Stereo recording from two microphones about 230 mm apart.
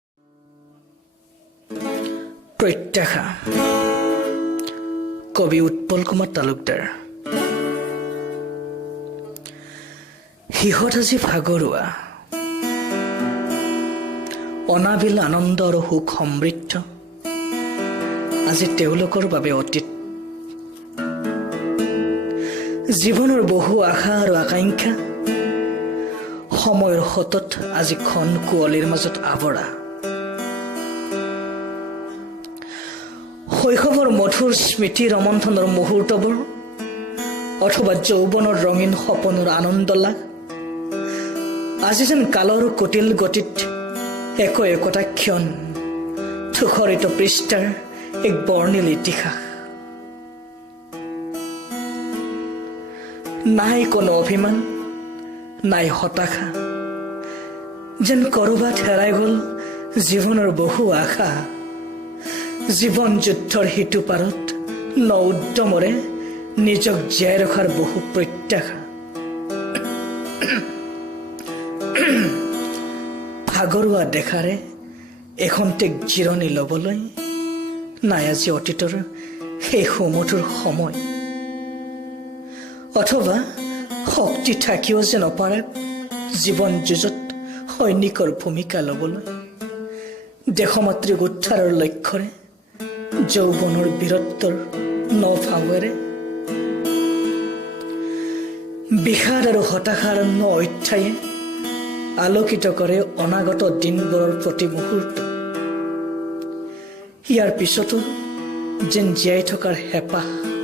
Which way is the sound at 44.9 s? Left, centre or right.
Right.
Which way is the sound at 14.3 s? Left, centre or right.
Right.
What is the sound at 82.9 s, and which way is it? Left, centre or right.
Speech, right.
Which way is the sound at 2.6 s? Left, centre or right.
Right.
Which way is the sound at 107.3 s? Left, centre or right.
Right.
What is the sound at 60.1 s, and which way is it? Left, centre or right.
Speech, right.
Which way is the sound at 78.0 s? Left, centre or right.
Right.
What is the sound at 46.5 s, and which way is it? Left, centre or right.
Speech, right.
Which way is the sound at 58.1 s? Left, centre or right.
Right.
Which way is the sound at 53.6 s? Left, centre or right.
Right.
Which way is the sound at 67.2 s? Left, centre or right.
Right.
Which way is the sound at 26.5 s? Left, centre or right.
Right.